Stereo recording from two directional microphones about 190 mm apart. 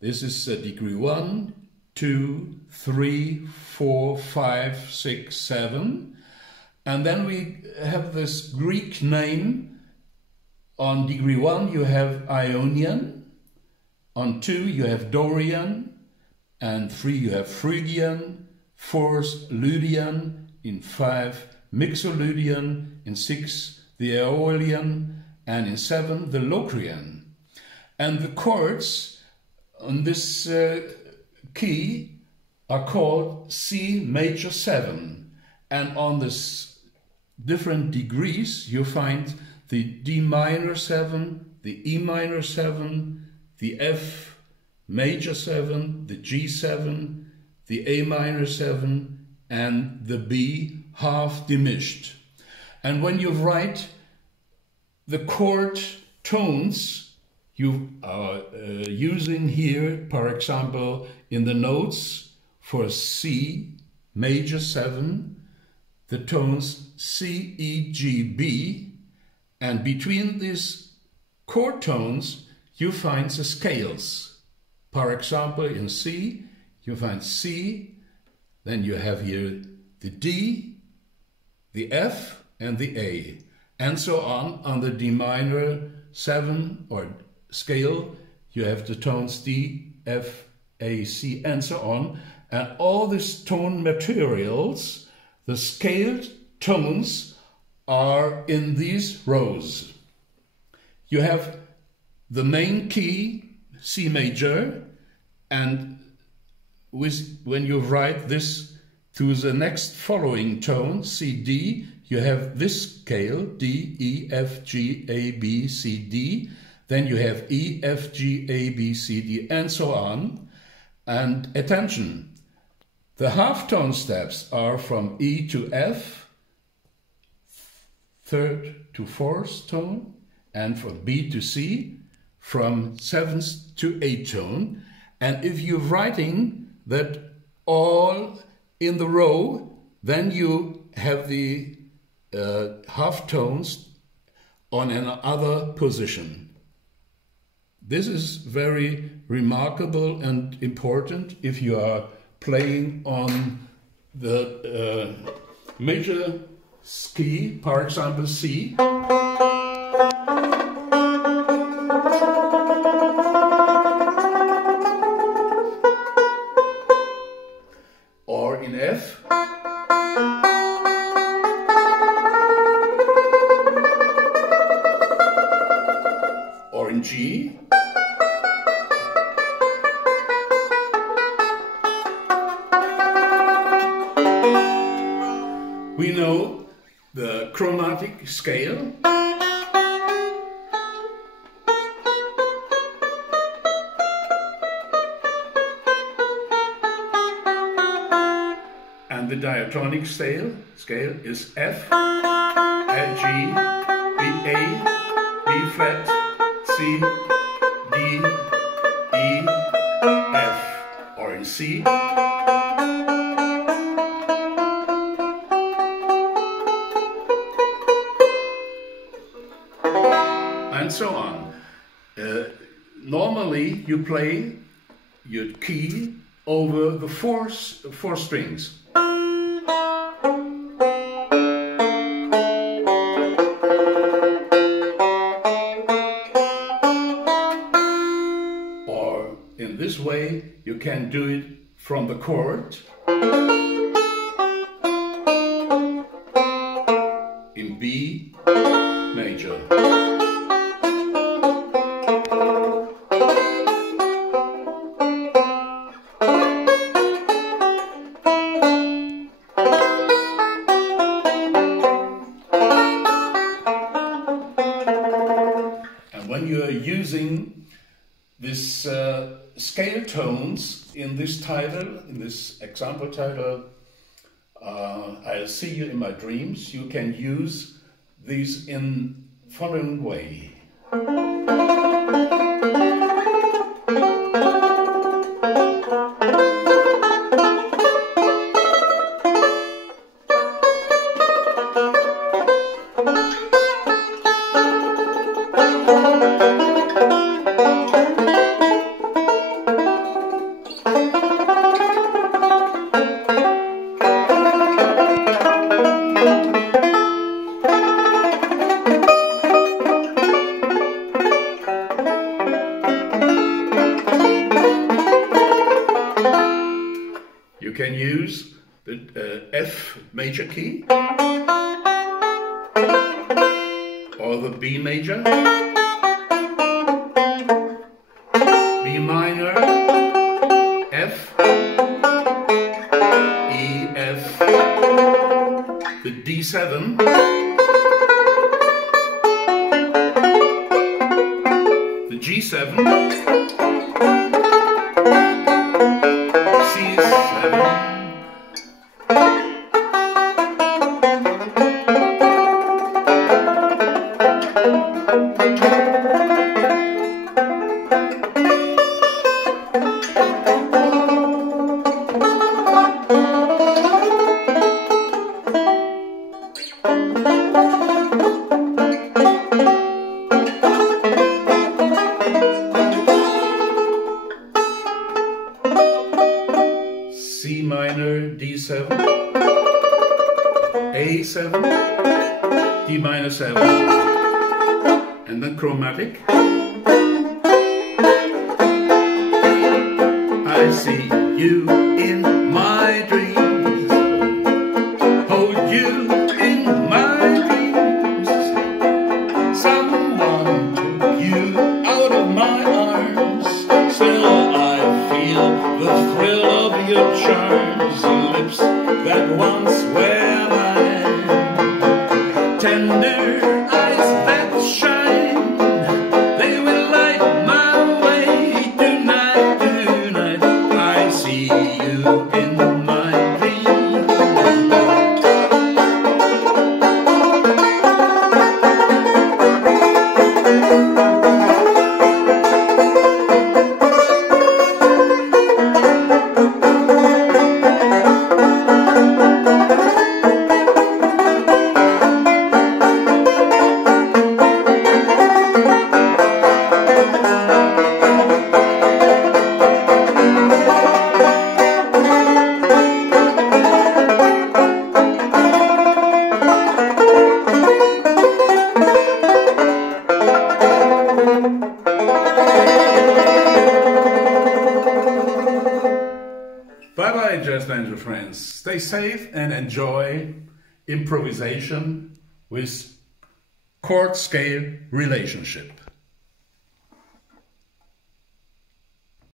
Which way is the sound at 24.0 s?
70° right (ahead or behind).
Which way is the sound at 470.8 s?
15° right (ahead or behind).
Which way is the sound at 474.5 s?
65° right (ahead or behind).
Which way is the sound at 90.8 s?
50° right (ahead or behind).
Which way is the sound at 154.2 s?
40° right (ahead or behind).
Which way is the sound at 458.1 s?
15° right (ahead or behind).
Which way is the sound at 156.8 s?
15° right (ahead or behind).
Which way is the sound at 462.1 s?
25° right (ahead or behind).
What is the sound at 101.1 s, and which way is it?
Speech, 55° right (ahead or behind).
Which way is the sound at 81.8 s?
70° right (ahead or behind).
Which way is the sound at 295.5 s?
15° right (ahead or behind).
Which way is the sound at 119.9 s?
60° right (ahead or behind).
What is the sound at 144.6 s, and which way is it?
Speech, 60° right (ahead or behind).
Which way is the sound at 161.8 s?
10° right (ahead or behind).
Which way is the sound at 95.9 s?
40° right (ahead or behind).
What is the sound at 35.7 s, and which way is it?
Speech, 60° right (ahead or behind).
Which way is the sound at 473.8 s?
75° right (ahead or behind).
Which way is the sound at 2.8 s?
70° right (ahead or behind).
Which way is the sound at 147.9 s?
65° right (ahead or behind).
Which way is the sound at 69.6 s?
70° right (ahead or behind).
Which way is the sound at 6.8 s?
60° right (ahead or behind).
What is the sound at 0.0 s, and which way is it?
Speech, 70° right (ahead or behind).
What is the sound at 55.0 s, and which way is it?
Speech, 50° right (ahead or behind).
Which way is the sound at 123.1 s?
60° right (ahead or behind).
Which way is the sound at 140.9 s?
60° right (ahead or behind).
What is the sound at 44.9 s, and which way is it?
Speech, 70° right (ahead or behind).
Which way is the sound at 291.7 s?
10° right (ahead or behind).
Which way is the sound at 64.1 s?
70° right (ahead or behind).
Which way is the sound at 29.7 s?
55° right (ahead or behind).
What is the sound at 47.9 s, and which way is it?
A man's voice, 70° right (ahead or behind).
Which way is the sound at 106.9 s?
65° right (ahead or behind).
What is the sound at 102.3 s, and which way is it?
A man's voice, 70° right (ahead or behind).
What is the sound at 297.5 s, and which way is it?
Banjo, 15° right (ahead or behind).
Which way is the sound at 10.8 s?
60° right (ahead or behind).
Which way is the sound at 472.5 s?
35° right (ahead or behind).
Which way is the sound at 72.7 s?
70° right (ahead or behind).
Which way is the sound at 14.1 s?
65° right (ahead or behind).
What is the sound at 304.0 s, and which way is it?
Music, 15° right (ahead or behind).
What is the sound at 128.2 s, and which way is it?
Speech, 55° right (ahead or behind).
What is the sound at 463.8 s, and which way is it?
Music, 20° right (ahead or behind).